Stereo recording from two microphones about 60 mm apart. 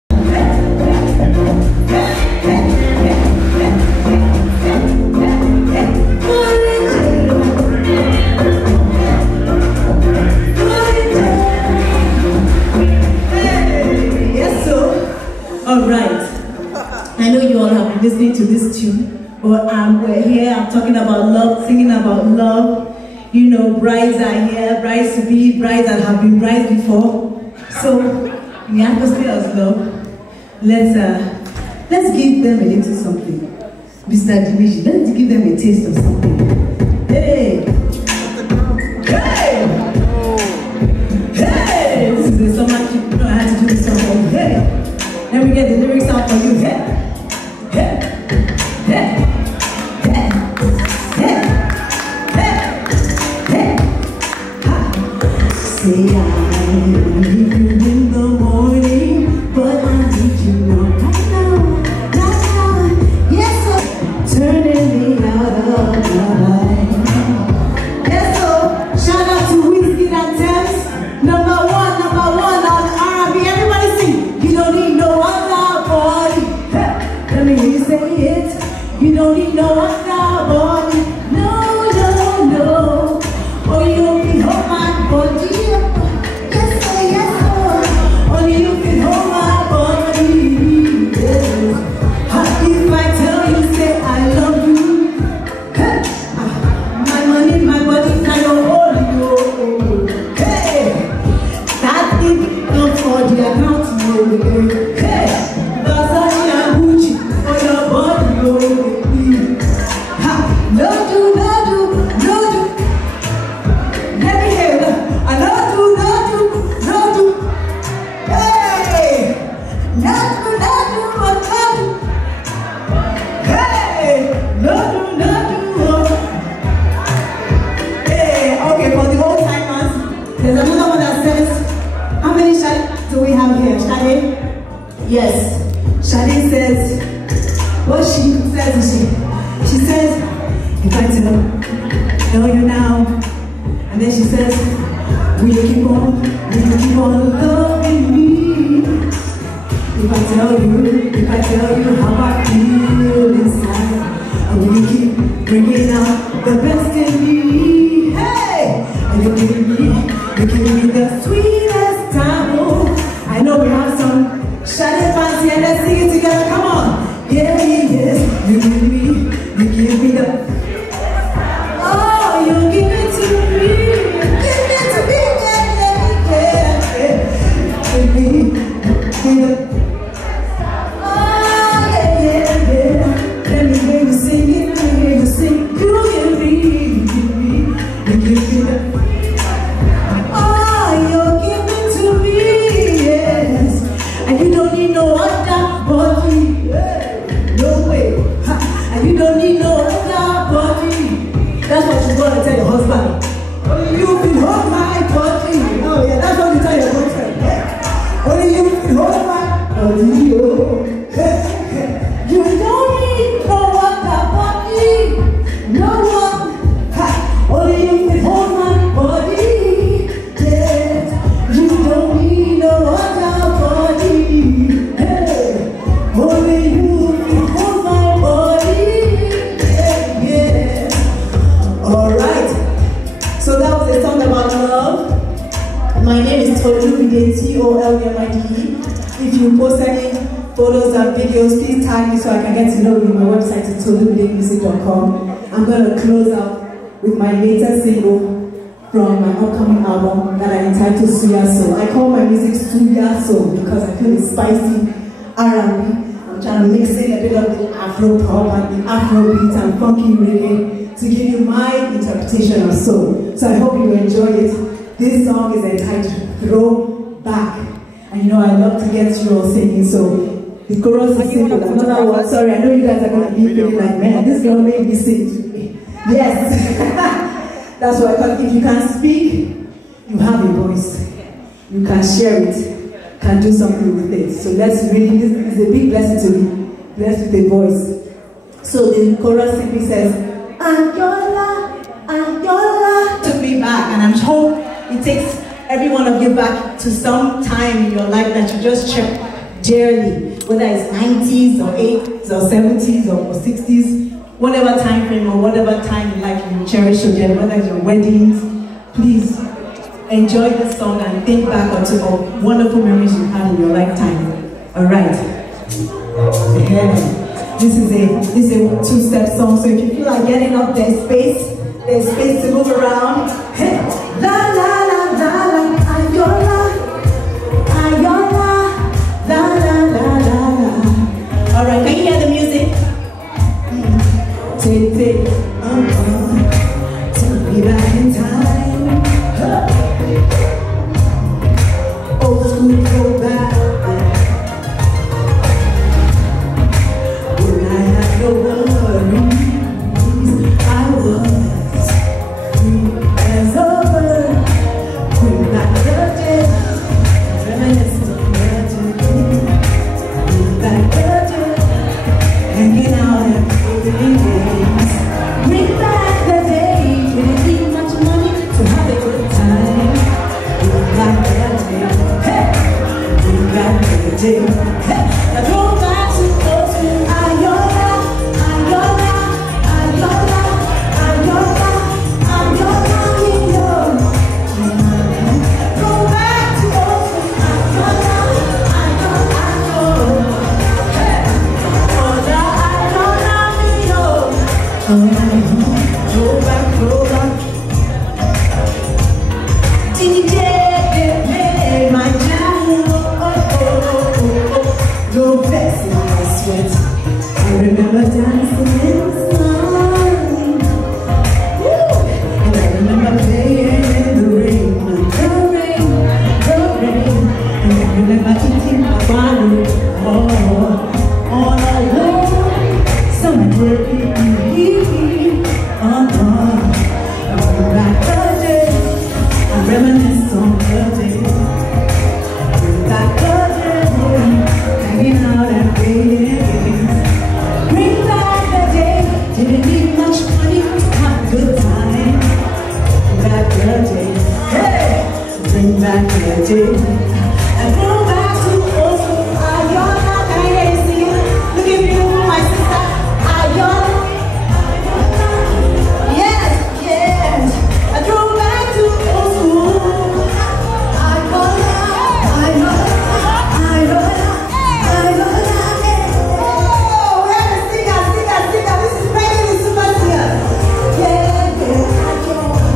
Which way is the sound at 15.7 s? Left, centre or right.
Centre.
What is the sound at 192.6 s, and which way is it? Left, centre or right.
Music, left.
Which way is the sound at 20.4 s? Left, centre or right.
Centre.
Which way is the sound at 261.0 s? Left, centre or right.
Right.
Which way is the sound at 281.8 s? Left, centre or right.
Right.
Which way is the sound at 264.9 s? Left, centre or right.
Right.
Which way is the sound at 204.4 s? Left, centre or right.
Left.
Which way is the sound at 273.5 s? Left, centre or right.
Right.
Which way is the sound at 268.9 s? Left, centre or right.
Right.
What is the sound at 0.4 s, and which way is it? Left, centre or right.
Music, centre.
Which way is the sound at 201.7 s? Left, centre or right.
Left.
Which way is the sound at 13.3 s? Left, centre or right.
Left.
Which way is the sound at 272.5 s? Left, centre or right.
Centre.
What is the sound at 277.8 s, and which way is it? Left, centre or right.
Speech, right.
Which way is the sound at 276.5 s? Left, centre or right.
Right.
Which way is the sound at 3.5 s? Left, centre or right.
Centre.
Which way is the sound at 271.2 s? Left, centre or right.
Right.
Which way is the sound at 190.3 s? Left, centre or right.
Left.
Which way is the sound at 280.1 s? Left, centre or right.
Right.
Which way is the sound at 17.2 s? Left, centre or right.
Left.